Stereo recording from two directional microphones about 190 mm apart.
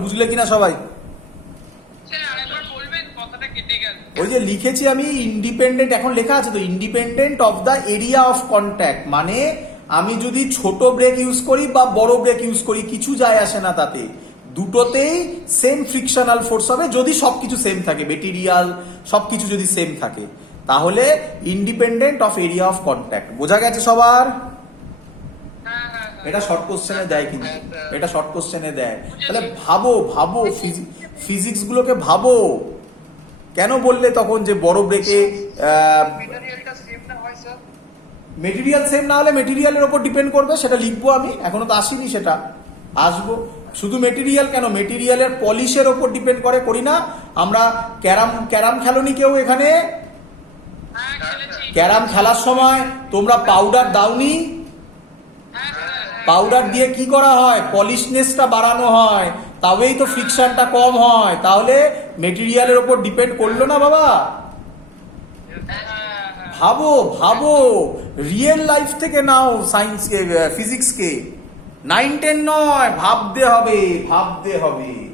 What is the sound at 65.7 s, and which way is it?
Sheep, 60° left (ahead or behind).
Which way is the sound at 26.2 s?
35° left (ahead or behind).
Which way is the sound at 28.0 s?
30° left (ahead or behind).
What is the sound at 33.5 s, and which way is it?
A man's voice, 25° left (ahead or behind).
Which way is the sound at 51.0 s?
60° left (ahead or behind).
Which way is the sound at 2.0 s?
65° left (ahead or behind).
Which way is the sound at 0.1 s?
25° left (ahead or behind).